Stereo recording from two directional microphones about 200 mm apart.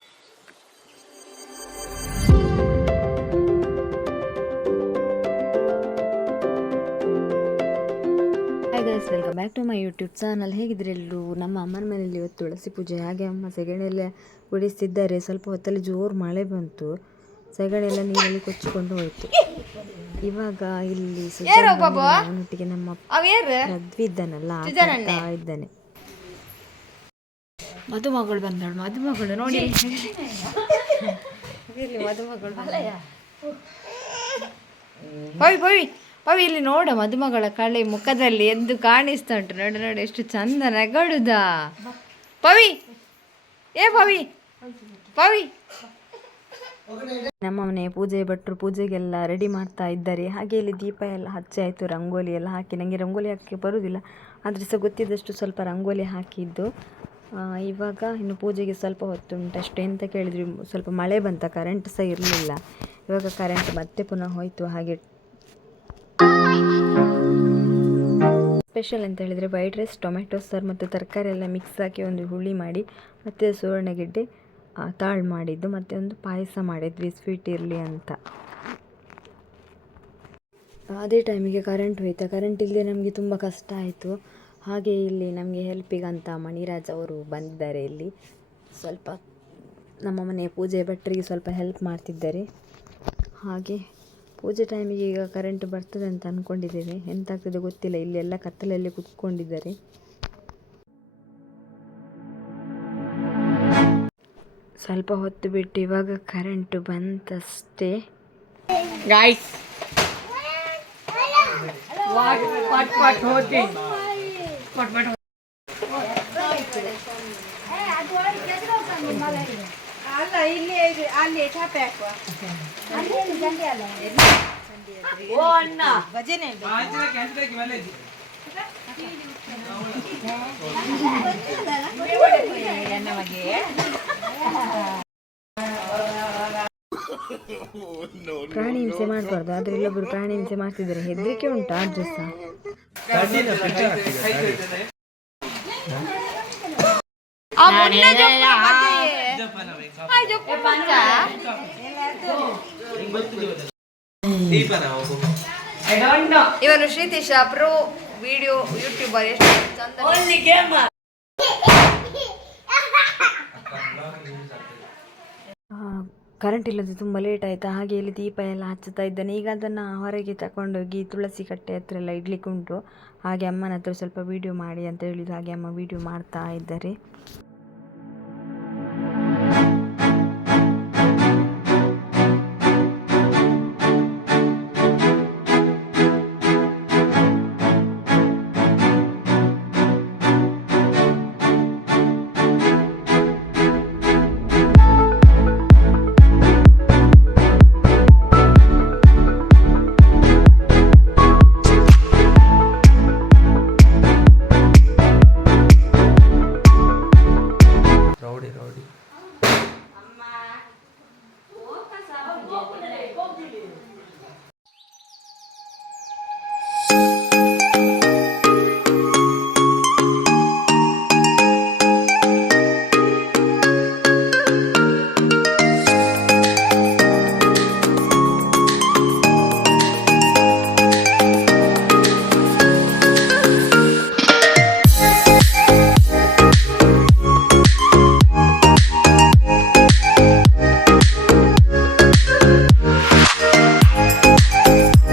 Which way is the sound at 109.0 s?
50° right (ahead or behind).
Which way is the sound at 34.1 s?
40° right (ahead or behind).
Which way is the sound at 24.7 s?
25° right (ahead or behind).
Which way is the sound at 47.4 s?
5° left (ahead or behind).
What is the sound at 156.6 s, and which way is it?
A woman's voice, centre (ahead or behind).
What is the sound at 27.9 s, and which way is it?
Speech, 30° right (ahead or behind).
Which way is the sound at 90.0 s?
10° left (ahead or behind).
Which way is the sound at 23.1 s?
20° right (ahead or behind).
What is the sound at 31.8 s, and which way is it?
Speech, 15° left (ahead or behind).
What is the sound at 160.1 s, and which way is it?
A woman's voice, 35° right (ahead or behind).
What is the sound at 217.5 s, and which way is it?
Music, centre (ahead or behind).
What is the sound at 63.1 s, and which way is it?
Speech, 15° left (ahead or behind).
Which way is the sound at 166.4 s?
5° left (ahead or behind).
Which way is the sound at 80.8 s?
10° left (ahead or behind).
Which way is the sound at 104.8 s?
5° left (ahead or behind).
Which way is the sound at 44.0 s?
Centre (ahead or behind).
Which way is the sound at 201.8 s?
Centre (ahead or behind).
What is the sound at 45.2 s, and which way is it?
Speech, centre (ahead or behind).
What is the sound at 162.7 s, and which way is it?
Laughter, 5° right (ahead or behind).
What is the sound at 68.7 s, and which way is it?
Speech, centre (ahead or behind).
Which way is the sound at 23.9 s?
15° left (ahead or behind).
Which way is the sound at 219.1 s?
Centre (ahead or behind).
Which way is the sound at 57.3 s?
15° left (ahead or behind).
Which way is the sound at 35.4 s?
Centre (ahead or behind).